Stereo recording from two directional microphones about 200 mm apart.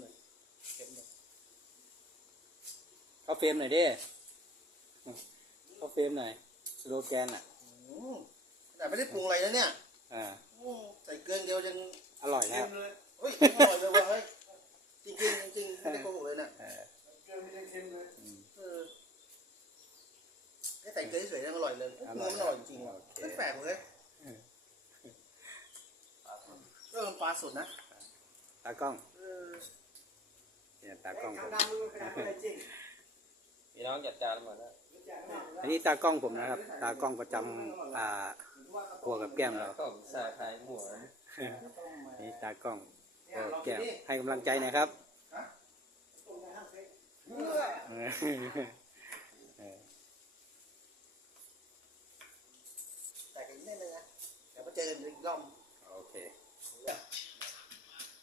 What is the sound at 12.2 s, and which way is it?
Speech, 20° right (ahead or behind).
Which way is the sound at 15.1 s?
15° right (ahead or behind).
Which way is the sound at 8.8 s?
15° right (ahead or behind).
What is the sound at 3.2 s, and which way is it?
Speech, 25° right (ahead or behind).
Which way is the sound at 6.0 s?
25° right (ahead or behind).